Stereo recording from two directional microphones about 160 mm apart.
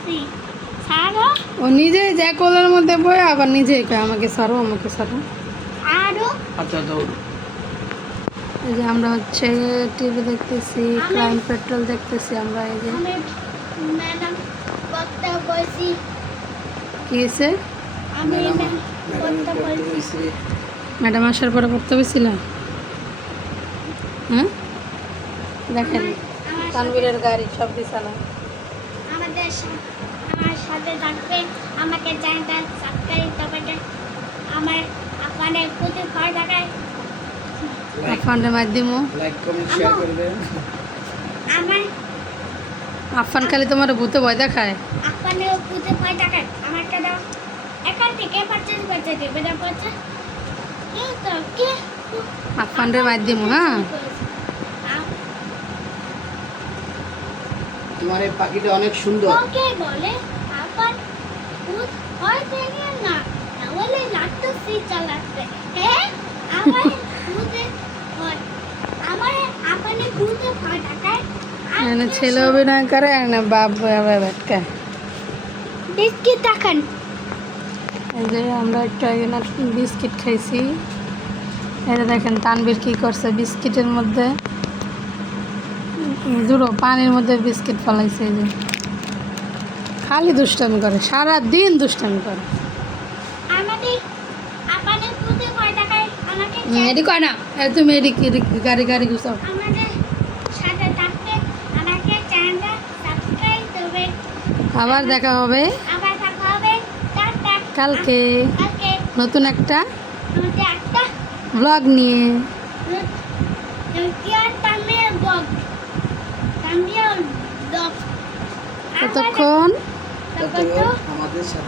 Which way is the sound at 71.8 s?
5° right (ahead or behind).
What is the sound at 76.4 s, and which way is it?
Speech, 10° right (ahead or behind).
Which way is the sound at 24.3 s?
30° right (ahead or behind).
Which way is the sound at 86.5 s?
Centre (ahead or behind).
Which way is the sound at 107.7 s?
20° right (ahead or behind).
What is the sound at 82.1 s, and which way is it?
A woman's voice, centre (ahead or behind).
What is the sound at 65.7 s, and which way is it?
Vehicle, 35° right (ahead or behind).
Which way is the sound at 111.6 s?
20° right (ahead or behind).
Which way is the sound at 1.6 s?
10° right (ahead or behind).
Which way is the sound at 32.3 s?
35° right (ahead or behind).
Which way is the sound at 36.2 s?
35° right (ahead or behind).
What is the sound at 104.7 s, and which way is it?
Speech, 25° right (ahead or behind).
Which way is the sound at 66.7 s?
15° right (ahead or behind).